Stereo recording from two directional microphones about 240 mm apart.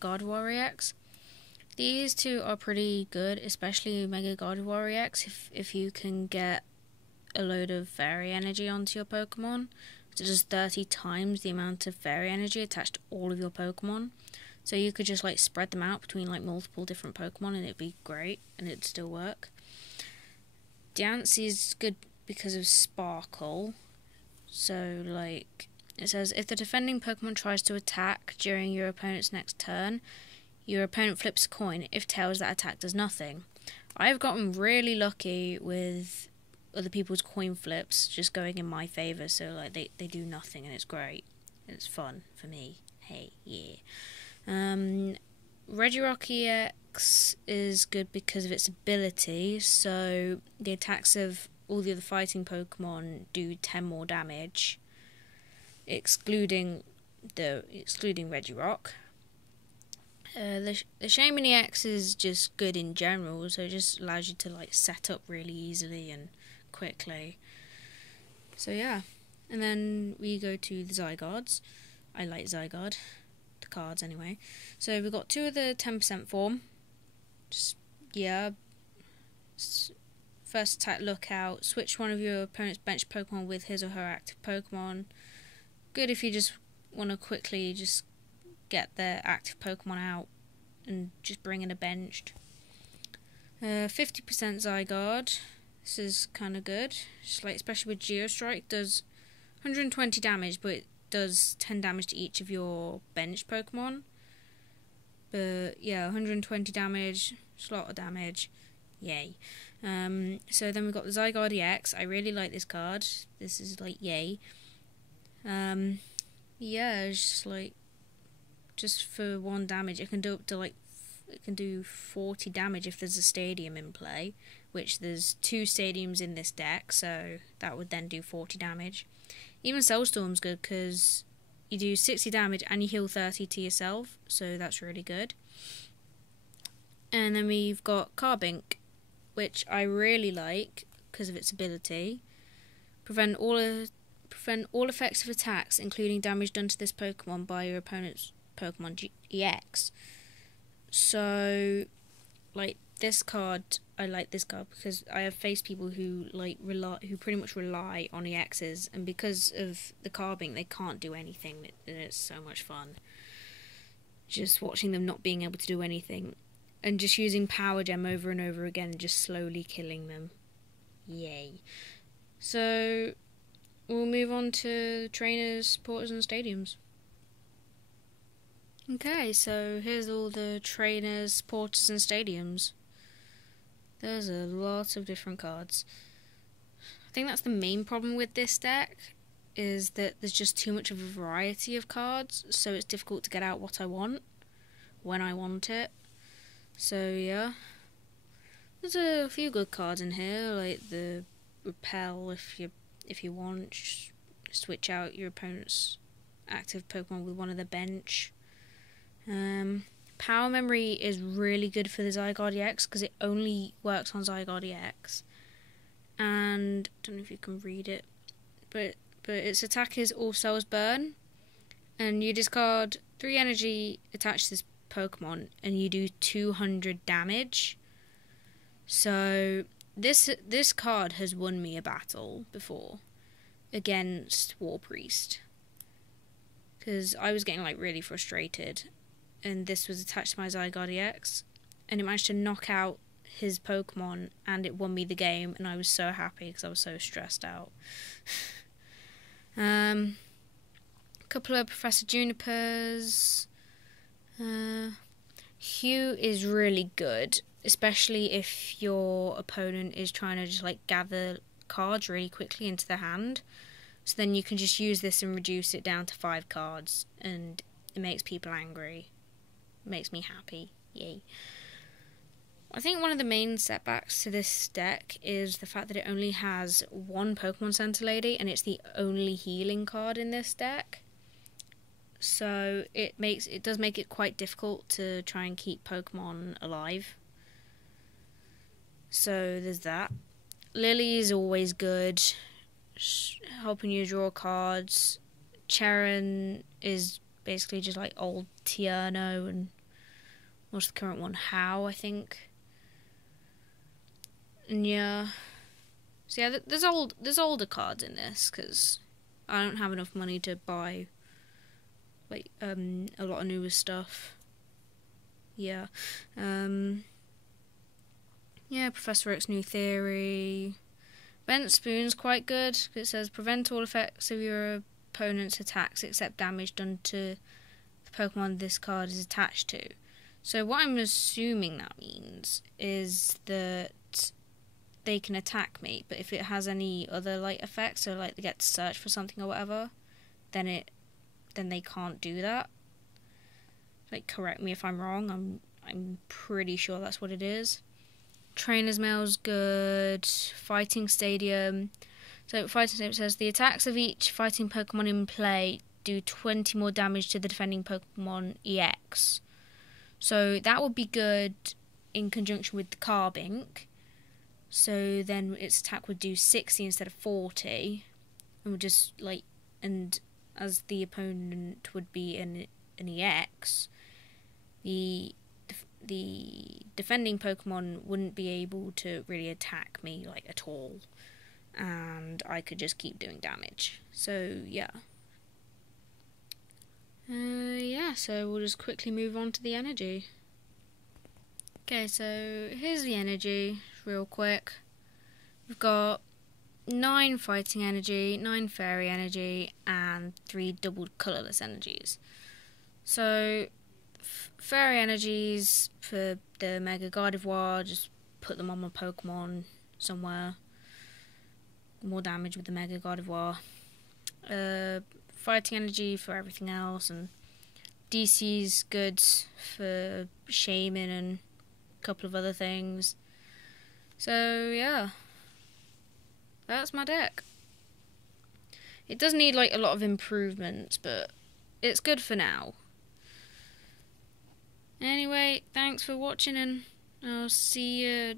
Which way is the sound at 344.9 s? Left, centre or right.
Centre.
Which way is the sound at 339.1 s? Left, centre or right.
Centre.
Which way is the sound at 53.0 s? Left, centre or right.
Centre.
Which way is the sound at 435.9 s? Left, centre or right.
Left.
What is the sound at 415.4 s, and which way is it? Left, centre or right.
Speech, centre.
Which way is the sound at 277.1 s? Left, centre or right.
Centre.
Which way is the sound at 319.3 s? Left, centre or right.
Centre.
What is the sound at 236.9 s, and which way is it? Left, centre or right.
Speech, centre.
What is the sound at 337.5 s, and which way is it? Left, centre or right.
Speech, centre.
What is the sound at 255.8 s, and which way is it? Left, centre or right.
Speech, centre.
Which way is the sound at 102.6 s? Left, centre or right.
Left.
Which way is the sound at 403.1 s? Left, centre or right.
Centre.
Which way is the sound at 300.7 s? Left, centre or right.
Centre.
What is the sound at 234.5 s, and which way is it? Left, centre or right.
Speech, left.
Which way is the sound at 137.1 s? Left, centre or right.
Centre.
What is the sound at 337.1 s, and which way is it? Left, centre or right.
Speech, centre.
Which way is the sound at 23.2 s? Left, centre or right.
Centre.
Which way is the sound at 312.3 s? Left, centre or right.
Centre.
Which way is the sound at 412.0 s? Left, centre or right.
Centre.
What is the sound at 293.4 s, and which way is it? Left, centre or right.
A woman's voice, centre.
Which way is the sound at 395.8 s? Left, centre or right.
Centre.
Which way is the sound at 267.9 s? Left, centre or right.
Centre.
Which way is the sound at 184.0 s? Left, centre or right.
Centre.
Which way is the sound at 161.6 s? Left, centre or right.
Centre.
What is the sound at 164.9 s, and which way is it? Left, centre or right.
Speech, centre.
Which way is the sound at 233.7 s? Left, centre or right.
Centre.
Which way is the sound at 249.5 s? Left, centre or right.
Centre.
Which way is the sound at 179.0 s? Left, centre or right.
Centre.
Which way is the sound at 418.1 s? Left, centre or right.
Centre.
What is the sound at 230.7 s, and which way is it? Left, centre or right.
Speech, centre.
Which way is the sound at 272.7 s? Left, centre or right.
Centre.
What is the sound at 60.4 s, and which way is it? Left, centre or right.
Speech, centre.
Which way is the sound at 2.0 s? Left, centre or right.
Centre.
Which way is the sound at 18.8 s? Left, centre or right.
Centre.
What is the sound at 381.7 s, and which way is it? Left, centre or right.
Speech, centre.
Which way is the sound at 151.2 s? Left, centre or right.
Centre.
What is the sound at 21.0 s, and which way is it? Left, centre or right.
A woman's voice, centre.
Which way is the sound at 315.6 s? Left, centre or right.
Centre.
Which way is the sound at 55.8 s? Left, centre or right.
Centre.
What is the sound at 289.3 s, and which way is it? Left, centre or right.
A woman's voice, centre.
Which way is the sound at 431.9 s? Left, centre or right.
Centre.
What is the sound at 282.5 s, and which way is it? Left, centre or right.
A woman's voice, centre.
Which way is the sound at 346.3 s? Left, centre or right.
Centre.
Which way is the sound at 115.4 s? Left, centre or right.
Centre.